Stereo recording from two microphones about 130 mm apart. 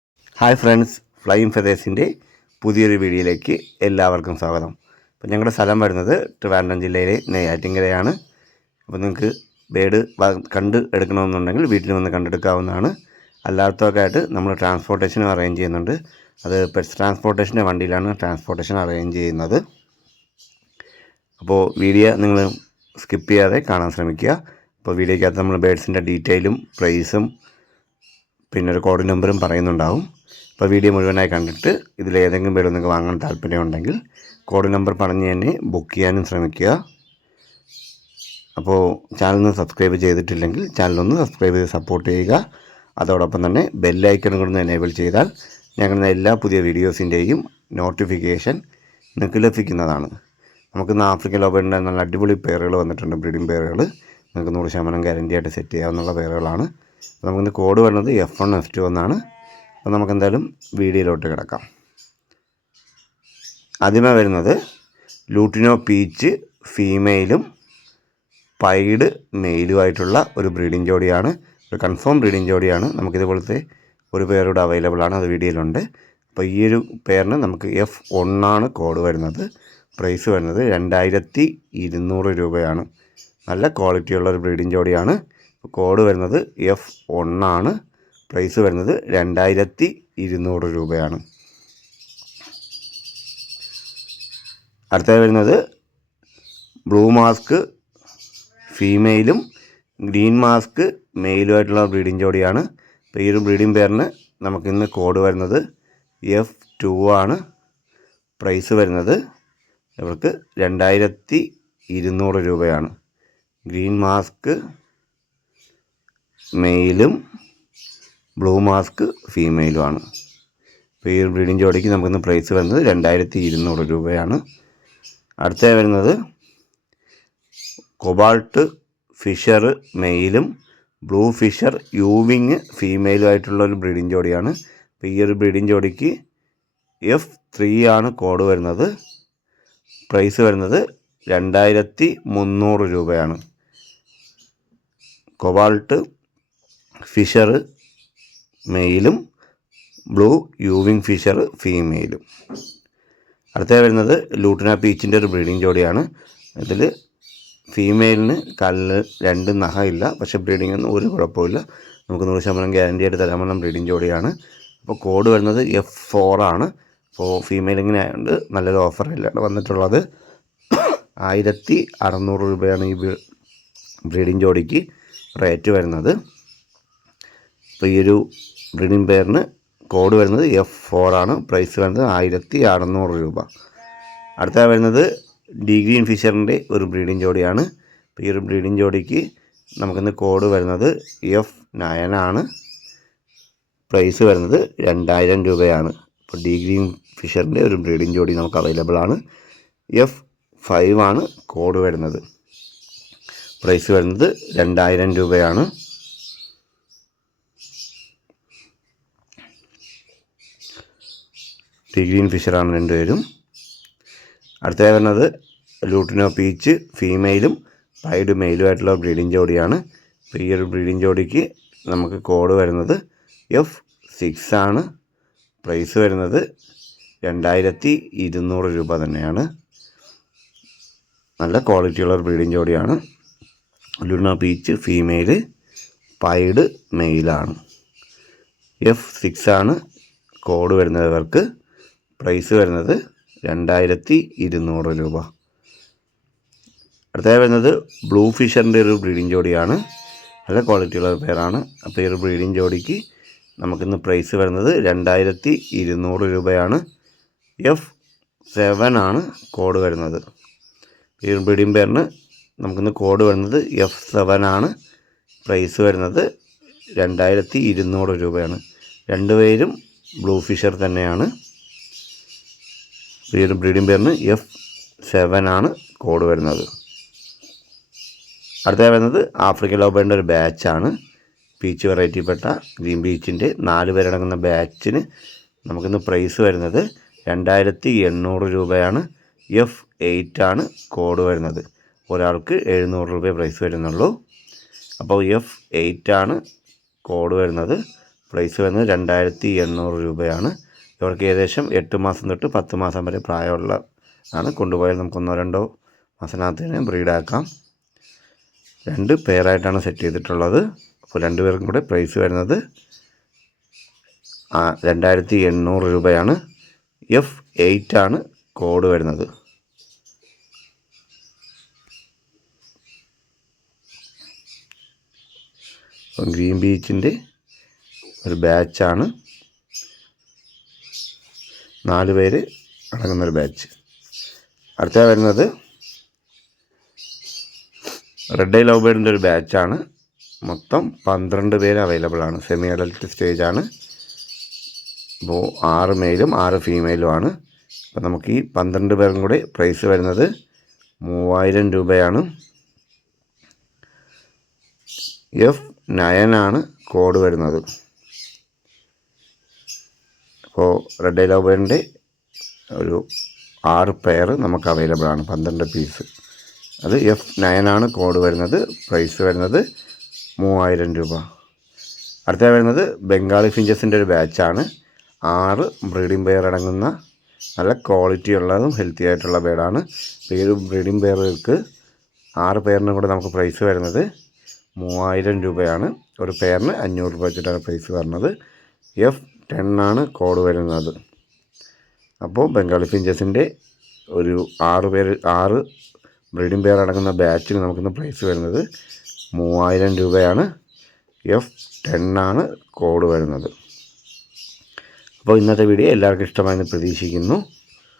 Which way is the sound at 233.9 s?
15° left (ahead or behind).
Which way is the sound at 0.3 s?
45° left (ahead or behind).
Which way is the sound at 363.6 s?
10° left (ahead or behind).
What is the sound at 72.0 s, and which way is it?
Speech, 20° left (ahead or behind).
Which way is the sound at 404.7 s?
15° left (ahead or behind).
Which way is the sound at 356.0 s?
20° left (ahead or behind).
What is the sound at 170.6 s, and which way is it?
Speech, 50° left (ahead or behind).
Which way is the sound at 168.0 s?
25° left (ahead or behind).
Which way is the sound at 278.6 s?
25° left (ahead or behind).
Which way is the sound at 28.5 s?
20° left (ahead or behind).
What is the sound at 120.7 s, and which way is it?
Speech, 25° left (ahead or behind).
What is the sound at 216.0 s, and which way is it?
Speech, 20° left (ahead or behind).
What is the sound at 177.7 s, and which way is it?
Speech, 30° left (ahead or behind).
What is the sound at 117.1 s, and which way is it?
Speech, 15° left (ahead or behind).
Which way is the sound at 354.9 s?
25° left (ahead or behind).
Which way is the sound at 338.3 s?
15° left (ahead or behind).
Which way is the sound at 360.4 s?
20° left (ahead or behind).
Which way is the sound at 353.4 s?
25° left (ahead or behind).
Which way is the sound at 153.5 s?
30° left (ahead or behind).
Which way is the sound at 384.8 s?
10° left (ahead or behind).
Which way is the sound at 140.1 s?
25° left (ahead or behind).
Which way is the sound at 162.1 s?
25° left (ahead or behind).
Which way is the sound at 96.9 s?
15° left (ahead or behind).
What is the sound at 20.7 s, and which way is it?
Speech, 15° left (ahead or behind).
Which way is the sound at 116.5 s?
25° left (ahead or behind).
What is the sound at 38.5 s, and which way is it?
Speech, 25° left (ahead or behind).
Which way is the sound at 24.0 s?
20° left (ahead or behind).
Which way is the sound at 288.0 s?
15° left (ahead or behind).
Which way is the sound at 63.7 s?
25° left (ahead or behind).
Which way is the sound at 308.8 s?
20° left (ahead or behind).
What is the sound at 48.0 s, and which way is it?
Speech, 30° left (ahead or behind).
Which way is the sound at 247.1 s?
25° left (ahead or behind).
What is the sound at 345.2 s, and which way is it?
Speech, 15° left (ahead or behind).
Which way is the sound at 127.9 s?
20° left (ahead or behind).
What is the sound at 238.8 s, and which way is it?
Speech, 25° left (ahead or behind).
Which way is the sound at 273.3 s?
25° left (ahead or behind).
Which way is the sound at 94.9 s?
25° left (ahead or behind).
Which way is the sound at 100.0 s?
20° left (ahead or behind).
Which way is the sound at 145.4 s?
30° left (ahead or behind).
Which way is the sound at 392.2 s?
15° left (ahead or behind).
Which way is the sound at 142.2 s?
15° left (ahead or behind).